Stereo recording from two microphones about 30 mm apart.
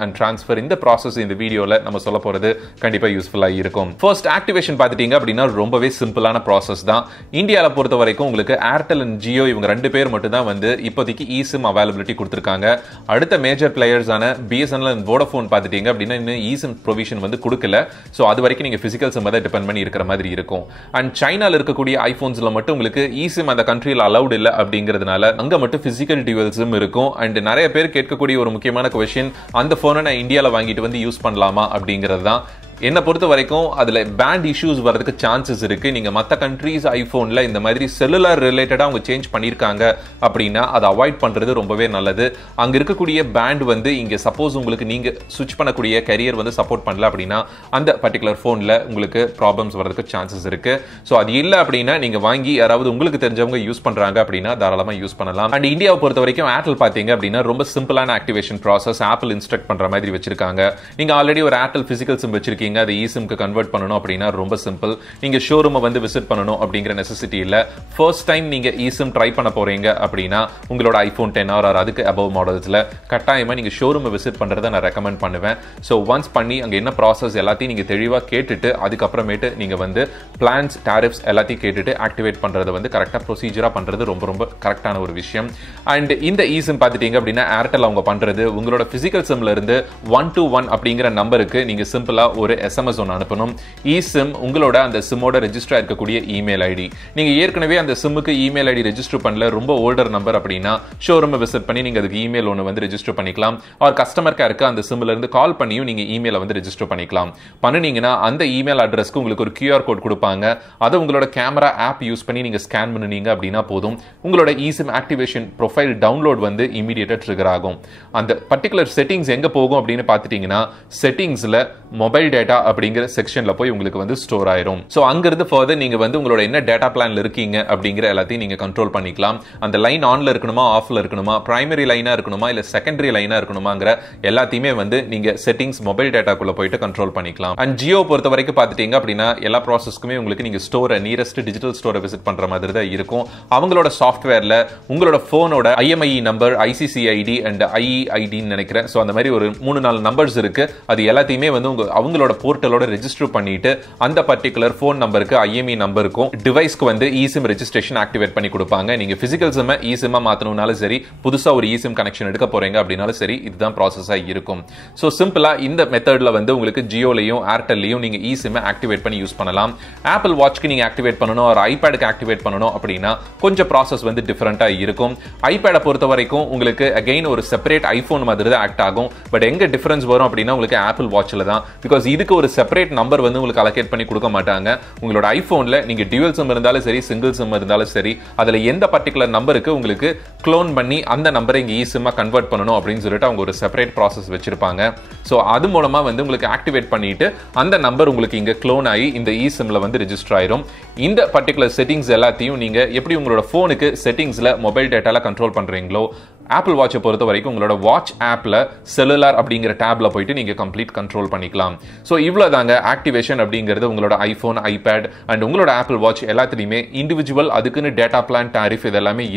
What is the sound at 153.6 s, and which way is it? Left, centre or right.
Speech, centre.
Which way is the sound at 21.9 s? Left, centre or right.
Centre.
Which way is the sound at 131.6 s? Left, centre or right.
Centre.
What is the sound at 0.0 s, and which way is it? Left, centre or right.
Speech, centre.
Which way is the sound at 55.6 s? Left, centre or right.
Centre.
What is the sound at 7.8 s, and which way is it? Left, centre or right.
Speech, centre.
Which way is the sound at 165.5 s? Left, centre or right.
Right.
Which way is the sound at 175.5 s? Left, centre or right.
Centre.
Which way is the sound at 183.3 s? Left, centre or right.
Centre.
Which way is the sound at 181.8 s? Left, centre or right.
Right.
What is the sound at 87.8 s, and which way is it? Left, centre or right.
Speech, centre.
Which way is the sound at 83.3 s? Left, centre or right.
Centre.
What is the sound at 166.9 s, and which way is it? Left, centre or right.
Speech, centre.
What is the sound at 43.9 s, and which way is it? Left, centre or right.
Speech, centre.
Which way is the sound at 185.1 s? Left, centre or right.
Right.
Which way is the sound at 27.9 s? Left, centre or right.
Right.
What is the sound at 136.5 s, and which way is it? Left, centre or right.
Speech, right.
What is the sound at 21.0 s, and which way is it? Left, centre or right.
Speech, centre.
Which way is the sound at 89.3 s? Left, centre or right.
Centre.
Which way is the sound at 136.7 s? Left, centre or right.
Centre.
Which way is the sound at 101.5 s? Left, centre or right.
Centre.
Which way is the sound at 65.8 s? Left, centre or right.
Centre.